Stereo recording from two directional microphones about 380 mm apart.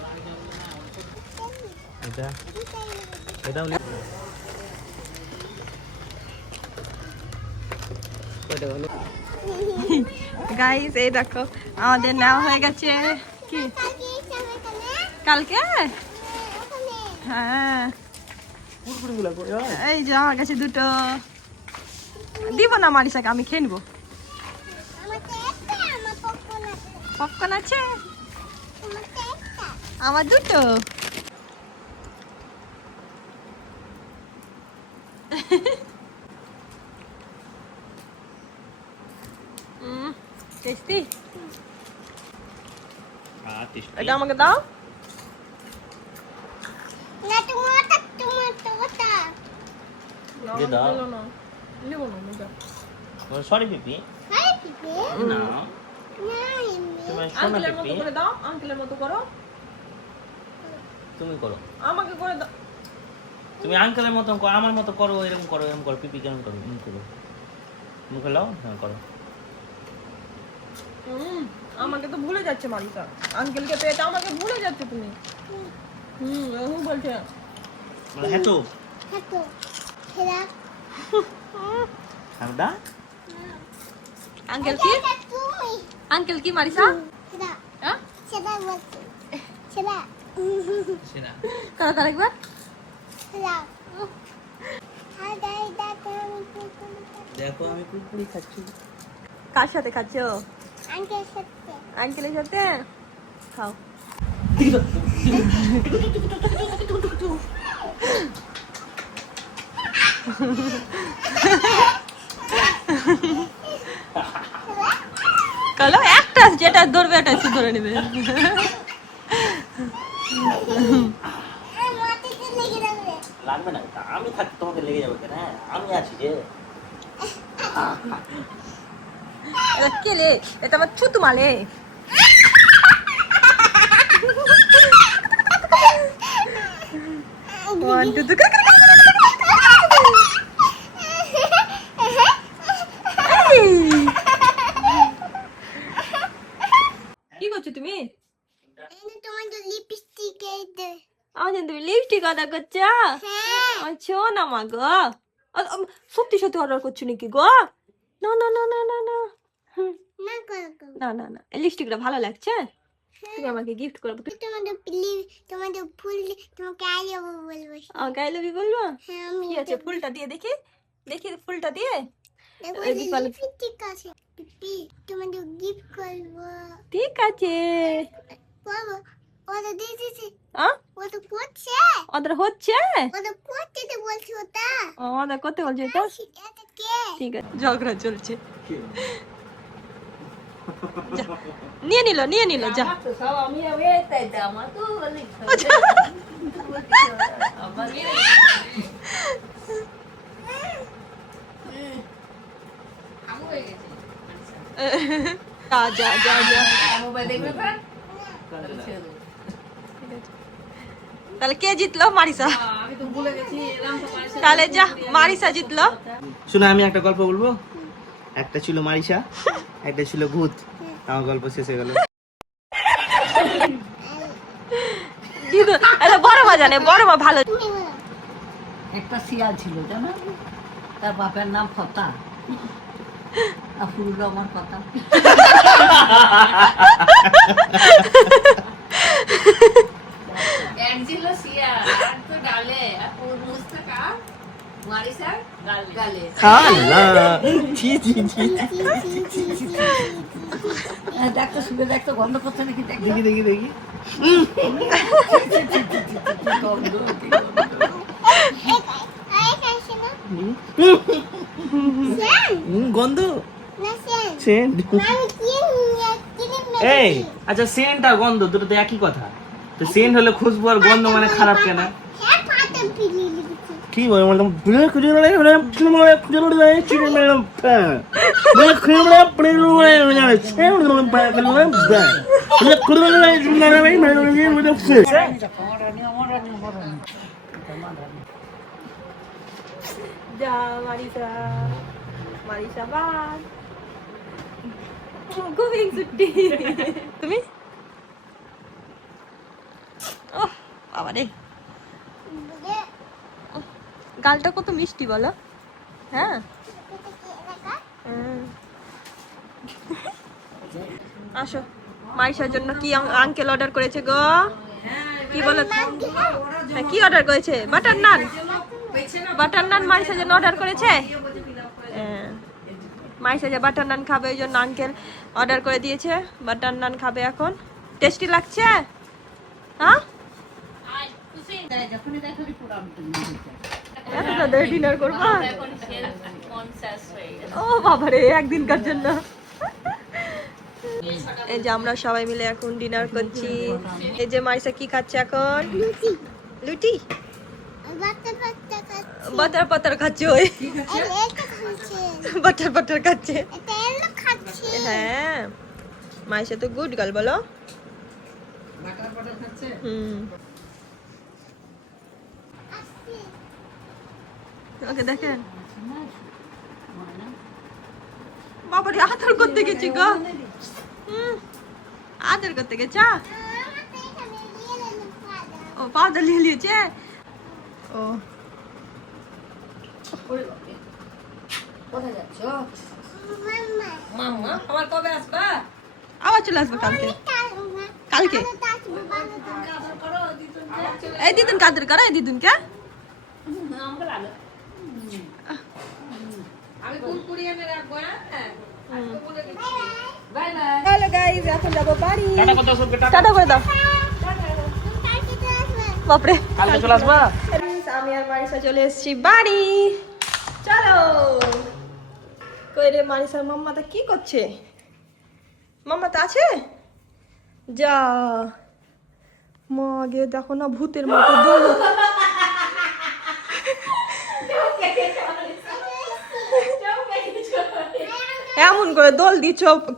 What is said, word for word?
এটা এটা গাইস এই দেখো আমাদের নেওয়া হয়ে গেছে কি কালকে হ্যাঁ এই যে আমার কাছে দুটো দিব না মারিসাকে আমি খেয়ে নিবো পপকর্ন আছে আমার দুটো টেস্টি এটা আমাকে দাও না তোমার তোমার তোটা দে দাও না নিব না মজা সরি পিপি সরি পিপি না তুমি আঙ্কেলের মতো করে দাও আঙ্কেলের মতো করো তুমি করো আমাকে করে দাও তুমি আঙ্কেলের মতো করো আমার মতো করো এরকম করো এরকম করো পিপি কেমন করো মুখ করো মুখ লাও হ্যাঁ করো হুম আমাকে তো ভুলে যাচ্ছে মারিসা আঙ্কেলকে পেটা আমাকে ভুলে যাচ্ছে তুমি হুম ও বলছে মানে হেতো হেতো খেলা আমদা আঙ্কেল কি আঙ্কেল কি মারিসা খেলা হ্যাঁ সেটা বলছে সেটা সেটা করো তো একবার খেলা হাই দাই দেখো আমি দেখো আমি কুরকুরি খাচ্ছি কার সাথে খাচ্ছো আঙ্কেলের সাথে আঙ্কেলের সাথে খাও চলো একটা যেটা ধরবে এটা শুধু ধরে নেবে লাগবে না আমি থাকি তোমাকে লেগে যাবে কেন আমি আছি যে কে লে এটা আমার ছুতু মালে ওয়ান টু থ্রি কি করছো তুমি তোমার লিপস্টিক দে আমাদের তুমি লিপস্টিক অর্ডার করছো আচ্ছা না মা গো সত্যি সত্যি অর্ডার করছো নাকি গো না না না না না না না না না লিপস্টিকটা ভালো লাগছে তুমি আমাকে গিফট করো তোমাদের প্লিজ তোমাদের ফুল তোমাকে আই লাভ ইউ বলবো আমাকে আই লাভ ইউ বলবো হ্যাঁ আমি কি আছে ফুলটা দিয়ে দেখি দেখি ফুলটা দিয়ে এই লিপস্টিক আছে পিপি তোমাদের গিফট করব ঠিক আছে বাবা ওটা দিয়ে দিছি হ্যাঁ ওটা করছে ওটা হচ্ছে ওটা করতে তো বলছি ওটা ওটা করতে বলছে এটা এটা কে ঠিক আছে ঝগড়া চলছে নিয়ে নিল নিয়ে নিল যা সব আমি এটাই দাম তো বলি আবার আমু হয়ে গেছে যা যা যা মোবাইল দেখবে না তাহলে কে জিতলো মারিসা আমি তো ভুলে গেছি এরকম তো মারিসা তাহলে যা মারিসা জিতলো শুনো আমি একটা গল্প বলবো একটা ছিল মারিসা একটা ছিল ভূত আমার গল্প শেষ হয়ে গেল। বড় মা জানে, বড় মা ভালো। একটা শিয়াল ছিল জানো, তার বাপের নাম ফতা। পুরো আমার কথা। এক ছিল শিয়াল, আর তো ডালে, আর পুরুষটা কা মারিসা গালে গালে। আল্লাহ জি জি জি জি। দেখো শুনে দেখো গন্ধ করতে নাকি, দেখি দেখি দেখি। গন্ধ সেন্ট। এই আচ্ছা সেন্ট আর গন্ধ দুটো তো একই কথা। তো সেন্ট হলে খুশবু আর গন্ধ মানে খারাপ কেন? কি বলে মানে খুঁজে খুঁজে যা মারিসা মারিসা বাদ গোবিং ছুটি। তুমি ও বাবা রে, গালটা কত মিষ্টি বলো। হ্যাঁ আসো, মারিসার জন্য কি আঙ্কেল অর্ডার করেছে গো? কি বলো, কি অর্ডার করেছে? বাটার নান। বাটার নান মারিসার জন্য অর্ডার করেছে। মারিসা যে বাটার নান খাবে ওই জন্য আঙ্কেল অর্ডার করে দিয়েছে, বাটার নান খাবে এখন। টেস্টি লাগছে? হ্যাঁ ডিনার করবা? ও বাবারে, একদিনকার জন্য। এই যে আমরা সবাই মিলে এখন ডিনার করছি। এই যে মারিসা কি খাচ্ছে এখন? লুটি বাটার বাটার খাচ্ছে। ওই বাটার বাটার খাচ্ছে। হ্যাঁ মারিসা তো গুড গার্ল বলো। হুম ওকে দেখেন বাবারে, আদর করতে গেছি গো। হুম আদর করতে গেছ? ও পাউডার নিয়ে নিয়েছে। ও কোথায় যাচ্ছ? মাম্মা আমার কবে আসবা? আবার চলে আসবে কালকে। কালকে এই দিদুন কাদের করো? এই দিদুন কে হ্যালো গাইস, এখন যাবো বাড়ি। টাটা করে দাও। বাপরে কালকে চলে আসবা? আমি আর মারিসা চলে এসেছি বাড়ি। চলো। কই রে মারিসার মাম্মাটা কি করছে? মাম্মা তো আছে? যা মা গে, দেখো না ভূতের মতো দৌড়। এমন করে দোল দিচ্ছ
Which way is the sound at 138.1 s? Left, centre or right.
Centre.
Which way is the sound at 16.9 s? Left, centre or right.
Centre.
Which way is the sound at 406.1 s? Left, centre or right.
Centre.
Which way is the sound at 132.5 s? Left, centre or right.
Centre.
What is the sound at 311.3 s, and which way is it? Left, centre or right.
A woman's voice, centre.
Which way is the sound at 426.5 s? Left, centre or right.
Centre.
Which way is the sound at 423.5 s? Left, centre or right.
Centre.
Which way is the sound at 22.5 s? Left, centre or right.
Centre.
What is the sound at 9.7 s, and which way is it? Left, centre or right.
Speech, centre.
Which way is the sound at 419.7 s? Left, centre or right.
Centre.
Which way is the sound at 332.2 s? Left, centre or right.
Centre.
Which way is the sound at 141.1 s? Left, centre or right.
Centre.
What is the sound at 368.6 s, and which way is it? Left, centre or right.
A woman's voice, centre.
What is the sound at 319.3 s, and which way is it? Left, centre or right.
A woman's voice, centre.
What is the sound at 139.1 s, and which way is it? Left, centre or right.
Squeak, centre.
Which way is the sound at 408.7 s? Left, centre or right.
Centre.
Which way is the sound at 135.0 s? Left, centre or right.
Centre.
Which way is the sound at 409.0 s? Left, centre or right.
Centre.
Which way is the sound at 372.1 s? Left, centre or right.
Centre.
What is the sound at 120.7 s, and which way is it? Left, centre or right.
Speech, centre.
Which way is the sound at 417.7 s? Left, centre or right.
Centre.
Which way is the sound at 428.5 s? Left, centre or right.
Centre.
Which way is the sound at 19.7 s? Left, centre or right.
Centre.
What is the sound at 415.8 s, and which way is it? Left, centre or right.
Speech, centre.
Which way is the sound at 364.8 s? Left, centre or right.
Centre.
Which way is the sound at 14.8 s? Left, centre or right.
Centre.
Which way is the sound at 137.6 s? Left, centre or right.
Centre.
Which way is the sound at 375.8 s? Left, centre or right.
Centre.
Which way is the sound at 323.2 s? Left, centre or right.
Centre.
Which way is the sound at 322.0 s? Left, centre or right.
Centre.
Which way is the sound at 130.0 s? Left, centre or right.
Centre.